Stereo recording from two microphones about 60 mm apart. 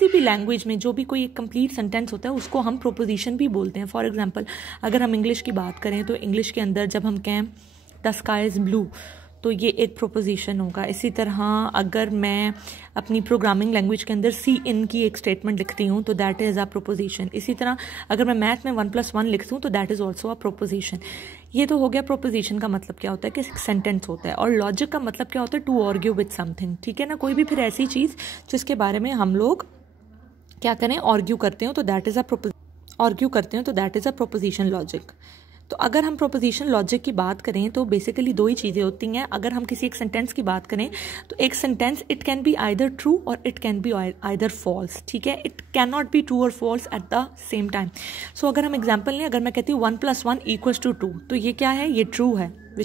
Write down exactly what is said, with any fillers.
किसी भी लैंग्वेज में जो भी कोई एक कंप्लीट सेंटेंस होता है उसको हम प्रोपोजिशन भी बोलते हैं। फॉर एग्जांपल अगर हम इंग्लिश की बात करें तो इंग्लिश के अंदर जब हम कहें द स्काई इज़ ब्लू तो ये एक प्रोपोजिशन होगा। इसी तरह अगर मैं अपनी प्रोग्रामिंग लैंग्वेज के अंदर सी इन की एक स्टेटमेंट लिखती हूँ तो दैट इज़ अ प्रोपोजिशन। इसी तरह अगर मैं मैथ में वन प्लस वन लिखती हूँ तो that is also a proposition. ये तो हो गया प्रोपोजिशन का मतलब क्या होता है कि सेंटेंस होता है, और लॉजिक का मतलब क्या होता है टू आर्ग्यू विद समथिंग, ठीक है ना। कोई भी फिर ऐसी चीज़ जिसके बारे में हम लोग क्या करें आर्ग्यू करते हो तो that is a proposition argue करते हो तो that is a proposition logic. तो अगर हम प्रोपोजिशन लॉजिक की बात करें तो बेसिकली दो ही चीज़ें होती हैं। अगर हम किसी एक सेंटेंस की बात करें तो एक sentence it can be either true और it can be either false, ठीक है। It can not be true और false at the same time. सो अगर हम एग्जांपल लें, अगर मैं कहती हूँ one plus one equals to to तो ये क्या है, ये ट्रू है।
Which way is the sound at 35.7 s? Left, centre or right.
Right.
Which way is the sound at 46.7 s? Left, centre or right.
Right.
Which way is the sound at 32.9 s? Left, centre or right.
Right.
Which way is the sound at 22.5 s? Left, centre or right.
Right.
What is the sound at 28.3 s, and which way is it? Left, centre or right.
A woman's voice, right.